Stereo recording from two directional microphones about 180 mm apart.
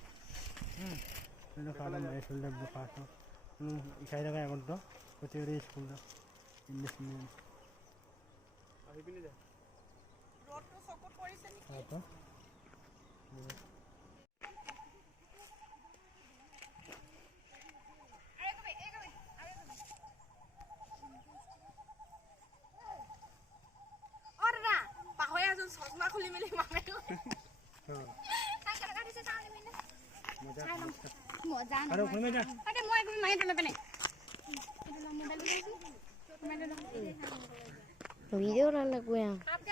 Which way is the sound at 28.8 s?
10° right (ahead or behind).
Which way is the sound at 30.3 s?
15° left (ahead or behind).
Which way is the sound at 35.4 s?
40° left (ahead or behind).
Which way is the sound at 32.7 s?
5° right (ahead or behind).